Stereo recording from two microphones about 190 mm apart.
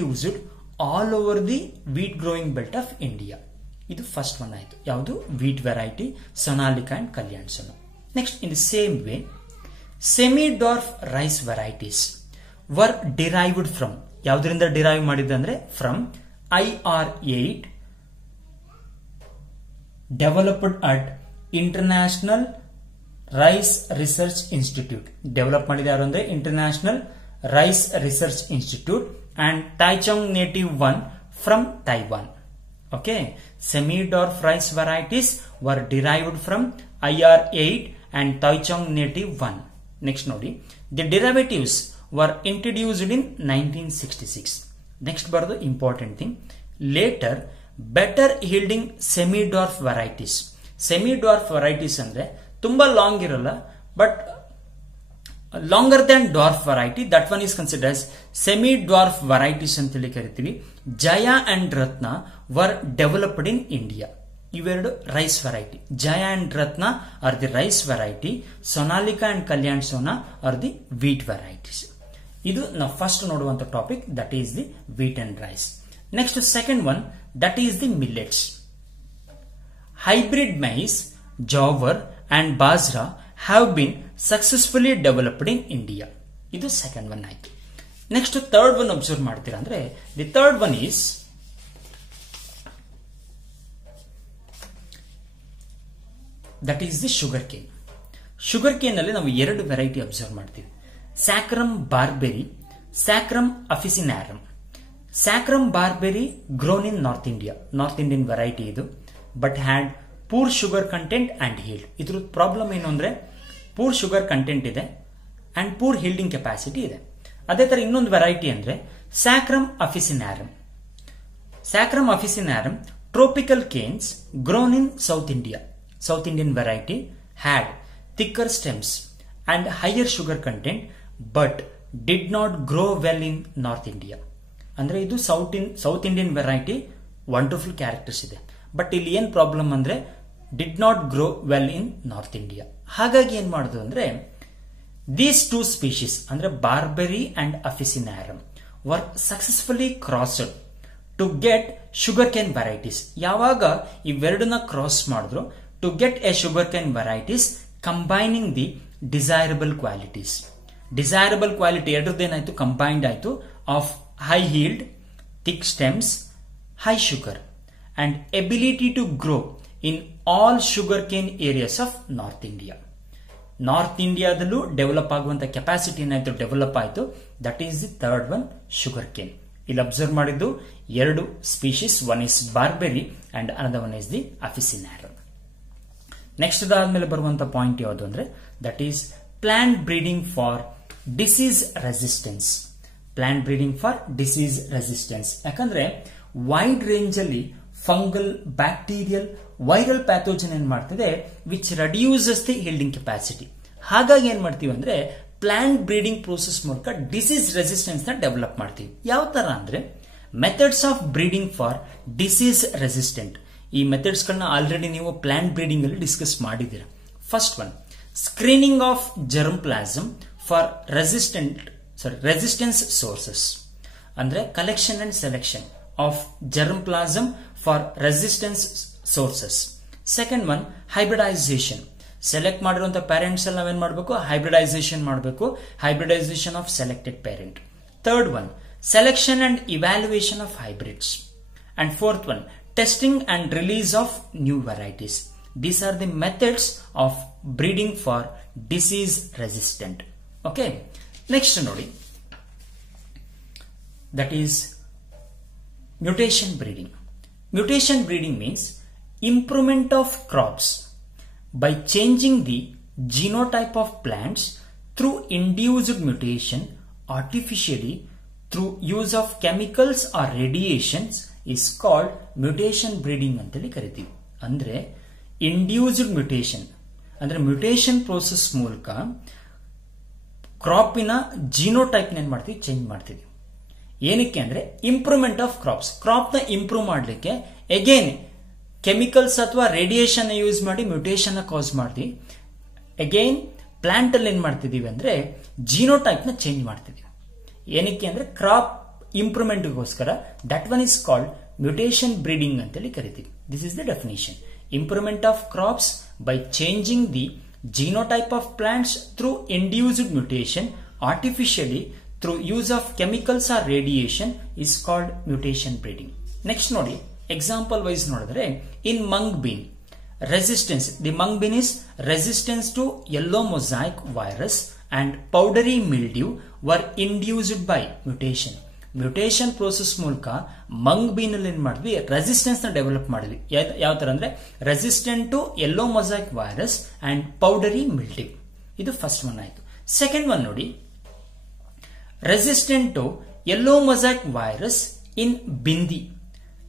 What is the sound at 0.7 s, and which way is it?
A man's voice, 5° left (ahead or behind).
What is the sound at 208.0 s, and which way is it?
Speech, centre (ahead or behind).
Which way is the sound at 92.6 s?
45° left (ahead or behind).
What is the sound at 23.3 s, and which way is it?
Speech, 25° left (ahead or behind).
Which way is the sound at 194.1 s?
15° left (ahead or behind).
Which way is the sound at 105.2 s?
5° left (ahead or behind).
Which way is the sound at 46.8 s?
Centre (ahead or behind).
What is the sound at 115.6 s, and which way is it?
Speech, centre (ahead or behind).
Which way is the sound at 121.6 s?
Centre (ahead or behind).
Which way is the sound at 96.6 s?
Centre (ahead or behind).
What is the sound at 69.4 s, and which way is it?
Speech, centre (ahead or behind).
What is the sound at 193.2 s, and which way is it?
Speech, 5° left (ahead or behind).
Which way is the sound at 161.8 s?
Centre (ahead or behind).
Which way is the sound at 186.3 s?
10° left (ahead or behind).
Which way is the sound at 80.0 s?
5° left (ahead or behind).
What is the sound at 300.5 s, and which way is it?
Speech, 10° left (ahead or behind).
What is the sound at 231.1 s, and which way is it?
Speech, centre (ahead or behind).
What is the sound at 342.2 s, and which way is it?
Speech, 5° left (ahead or behind).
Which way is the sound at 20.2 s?
30° left (ahead or behind).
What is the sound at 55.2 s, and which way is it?
A woman's voice, centre (ahead or behind).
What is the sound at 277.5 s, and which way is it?
Speech, 5° left (ahead or behind).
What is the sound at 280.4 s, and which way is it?
Speech, 10° left (ahead or behind).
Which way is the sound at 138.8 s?
Centre (ahead or behind).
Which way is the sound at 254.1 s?
10° left (ahead or behind).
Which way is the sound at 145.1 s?
5° left (ahead or behind).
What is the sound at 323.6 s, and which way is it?
Speech, centre (ahead or behind).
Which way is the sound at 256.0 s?
5° left (ahead or behind).